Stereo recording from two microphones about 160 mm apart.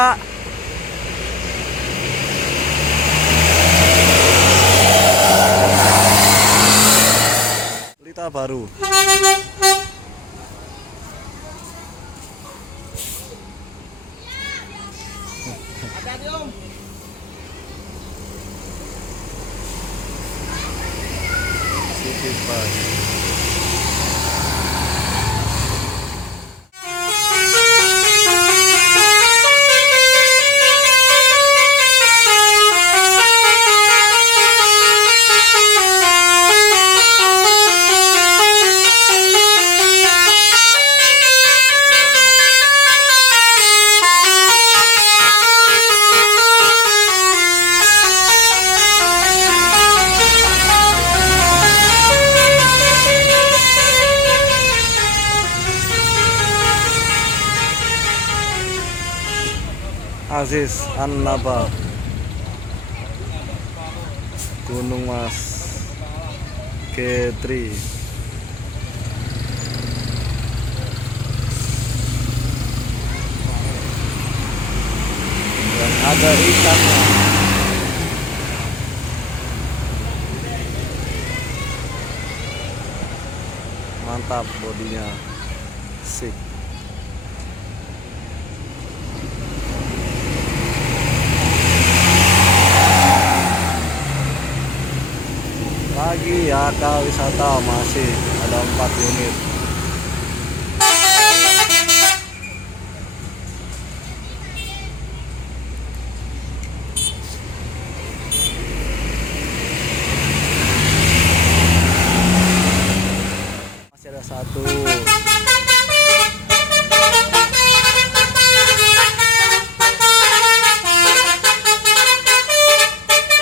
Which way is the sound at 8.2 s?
25° right (ahead or behind).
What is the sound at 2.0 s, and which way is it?
Vehicle, 55° right (ahead or behind).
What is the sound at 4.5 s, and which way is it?
Vehicle, 40° right (ahead or behind).